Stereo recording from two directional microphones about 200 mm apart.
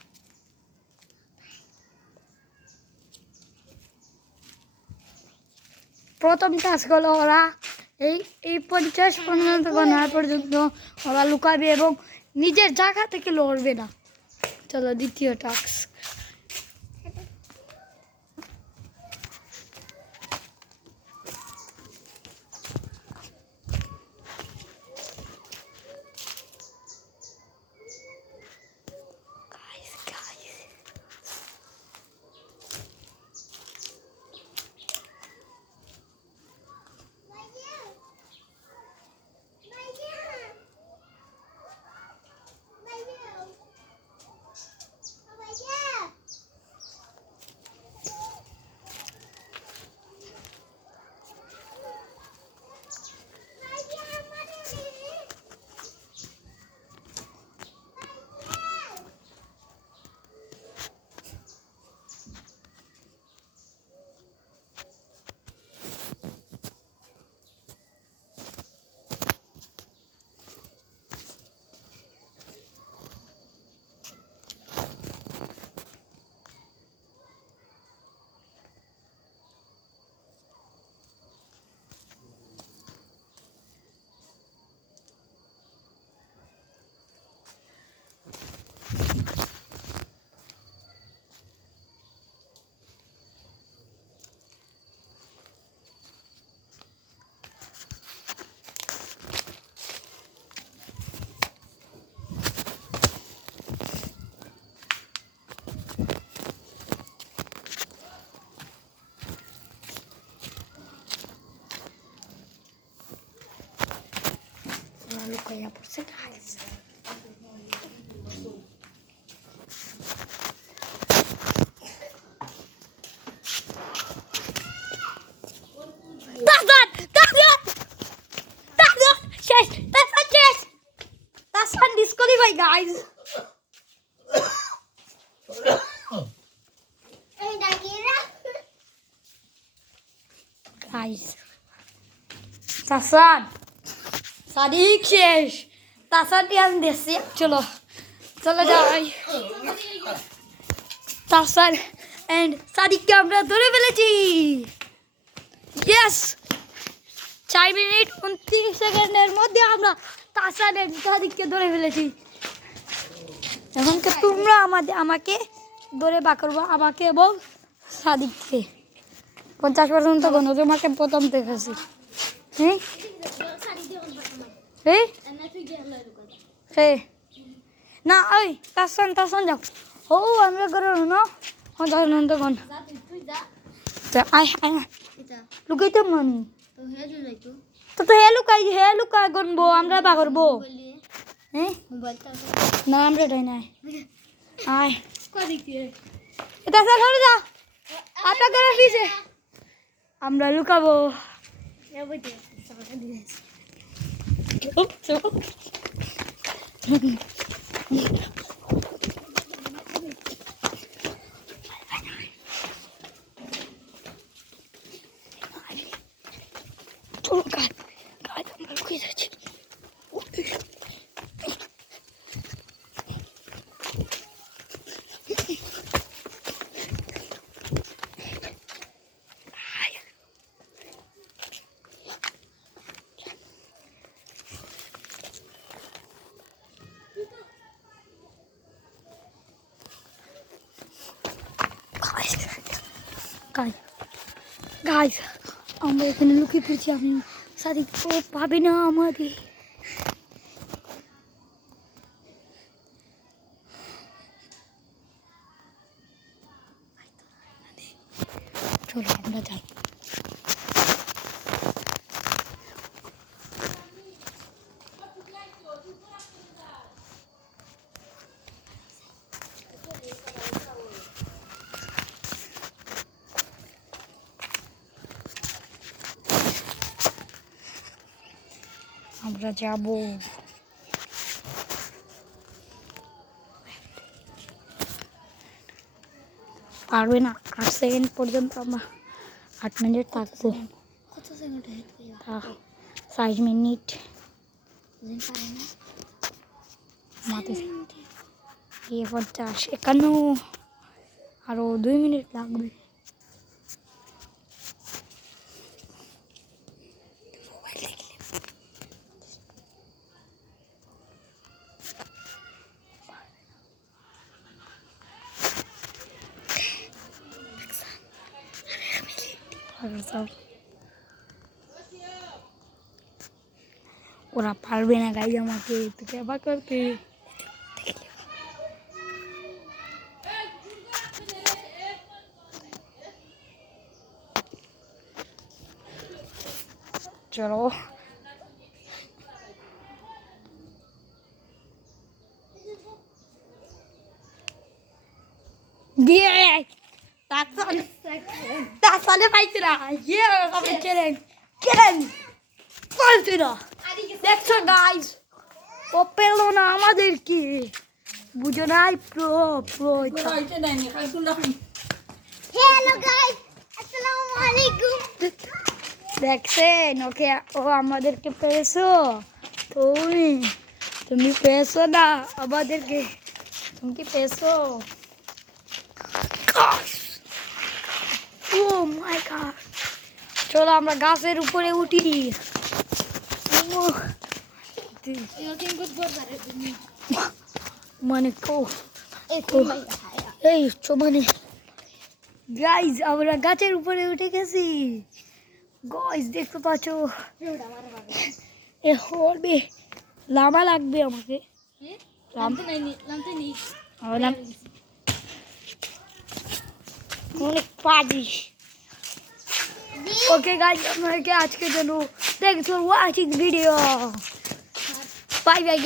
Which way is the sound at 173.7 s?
65° right (ahead or behind).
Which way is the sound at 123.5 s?
Centre (ahead or behind).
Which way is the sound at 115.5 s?
15° left (ahead or behind).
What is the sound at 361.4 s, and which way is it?
Speech, 10° left (ahead or behind).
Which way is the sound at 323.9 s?
10° left (ahead or behind).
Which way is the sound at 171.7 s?
20° left (ahead or behind).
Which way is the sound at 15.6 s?
20° left (ahead or behind).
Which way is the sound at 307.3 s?
45° left (ahead or behind).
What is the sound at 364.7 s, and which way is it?
A child's voice, 40° left (ahead or behind).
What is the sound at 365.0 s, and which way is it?
A child's voice, 15° left (ahead or behind).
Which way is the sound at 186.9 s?
60° left (ahead or behind).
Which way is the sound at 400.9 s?
5° left (ahead or behind).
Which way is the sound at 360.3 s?
25° right (ahead or behind).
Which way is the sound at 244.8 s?
5° right (ahead or behind).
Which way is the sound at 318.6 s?
55° left (ahead or behind).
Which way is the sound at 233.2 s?
25° left (ahead or behind).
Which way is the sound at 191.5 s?
10° left (ahead or behind).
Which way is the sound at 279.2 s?
10° left (ahead or behind).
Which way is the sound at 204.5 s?
40° left (ahead or behind).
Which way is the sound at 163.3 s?
25° right (ahead or behind).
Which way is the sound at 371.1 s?
30° left (ahead or behind).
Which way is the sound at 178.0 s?
15° left (ahead or behind).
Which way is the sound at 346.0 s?
45° right (ahead or behind).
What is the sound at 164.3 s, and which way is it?
Speech, 5° left (ahead or behind).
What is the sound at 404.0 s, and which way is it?
Speech, 5° left (ahead or behind).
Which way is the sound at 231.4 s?
25° left (ahead or behind).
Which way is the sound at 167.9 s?
10° right (ahead or behind).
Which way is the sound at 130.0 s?
5° right (ahead or behind).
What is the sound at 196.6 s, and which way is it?
A woman's voice, 5° left (ahead or behind).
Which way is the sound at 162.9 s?
10° right (ahead or behind).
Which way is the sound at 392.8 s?
10° left (ahead or behind).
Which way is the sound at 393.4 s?
20° left (ahead or behind).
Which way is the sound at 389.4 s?
10° left (ahead or behind).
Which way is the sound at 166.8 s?
30° left (ahead or behind).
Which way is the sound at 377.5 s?
10° right (ahead or behind).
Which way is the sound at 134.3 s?
35° left (ahead or behind).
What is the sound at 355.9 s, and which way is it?
Speech, 5° left (ahead or behind).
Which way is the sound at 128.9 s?
15° right (ahead or behind).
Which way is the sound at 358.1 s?
10° right (ahead or behind).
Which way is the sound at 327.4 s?
20° left (ahead or behind).